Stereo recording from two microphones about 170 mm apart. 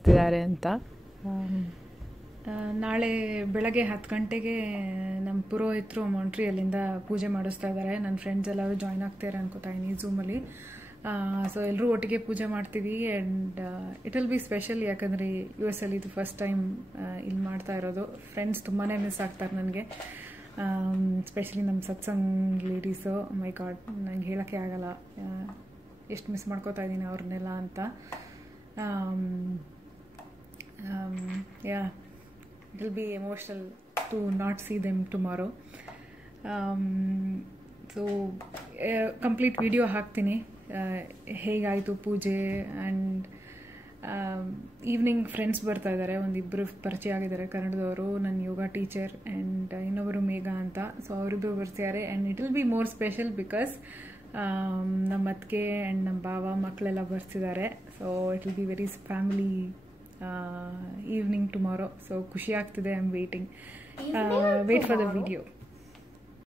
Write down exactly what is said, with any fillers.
ಇದ್ದಾರೆ ಅಂತ. ನಾಳೆ ಬೆಳಗ್ಗೆ ಹತ್ತು ಗಂಟೆಗೆ ನಮ್ಮ ಪುರೋಹಿತರು ಮಾಂಟ್ರಿಯಲ್ಲಿಂದ ಪೂಜೆ ಮಾಡಿಸ್ತಾ ಇದ್ದಾರೆ. ನನ್ನ ಫ್ರೆಂಡ್ಸ್ ಎಲ್ಲರೂ ಜಾಯ್ನ್ ಆಗ್ತಾರೆ ಅನ್ಕೋತಾ ಇದ್ದೀನಿ ಝೂಮಲ್ಲಿ. ಸೊ ಎಲ್ಲರೂ ಒಟ್ಟಿಗೆ ಪೂಜೆ ಮಾಡ್ತೀವಿ and it will be special. ಯಾಕಂದರೆ ಯು ಎಸ್ ಅಲ್ಲಿ ಇದು ಫಸ್ಟ್ ಟೈಮ್ ಇಲ್ಲಿ ಮಾಡ್ತಾ ಇರೋದು. ಫ್ರೆಂಡ್ಸ್ ತುಂಬಾ ಮಿಸ್ ಆಗ್ತಾರೆ ನನಗೆ, ಸ್ಪೆಷಲಿ ನಮ್ಮ ಸತ್ಸಂಗ್ ಲೇಡೀಸು. ಮೈ ಗಾಡ್, ನಂಗೆ ಹೇಳೋಕ್ಕೆ ಆಗಲ್ಲ ಎಷ್ಟು ಮಿಸ್ ಮಾಡ್ಕೋತಾ ಇದ್ದೀನಿ ಅವ್ರನ್ನೆಲ್ಲ ಅಂತ. Yeah it will be emotional to not see them tomorrow. So complete video ಹಾಕ್ತೀನಿ ಹೇಗಾಯಿತು ಪೂಜೆ. ಆ್ಯಂಡ್ ಈವ್ನಿಂಗ್ ಫ್ರೆಂಡ್ಸ್ ಬರ್ತಾ ಇದ್ದಾರೆ, ಒಂದಿಬ್ಬರು ಪರಿಚಯ ಆಗಿದ್ದಾರೆ ಕನ್ನಡದವರು, ನನ್ನ ಯೋಗ ಟೀಚರ್ ಆ್ಯಂಡ್ ಇನ್ನೊಬ್ಬರು ಮೇಘಾ ಅಂತ. ಸೊ ಅವರಿಬ್ಬರು ಬರ್ತಿದ್ದಾರೆ and it will be more special because ನಮ್ಮ ಅತ್ತಿಗೆ ಆ್ಯಂಡ್ ನಮ್ಮ ಬಾವ ಮಕ್ಕಳೆಲ್ಲ ಬರ್ತಿದ್ದಾರೆ. So it will be very family evening tomorrow. So ಖುಷಿ ಆಗ್ತಿದೆ. I am waiting wait for the video.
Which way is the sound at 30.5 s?
15° right (ahead or behind).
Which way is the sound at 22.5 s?
10° right (ahead or behind).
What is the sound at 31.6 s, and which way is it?
A woman's voice, 15° right (ahead or behind).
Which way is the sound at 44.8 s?
15° right (ahead or behind).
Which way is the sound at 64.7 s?
10° right (ahead or behind).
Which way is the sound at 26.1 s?
15° right (ahead or behind).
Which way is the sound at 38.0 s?
5° right (ahead or behind).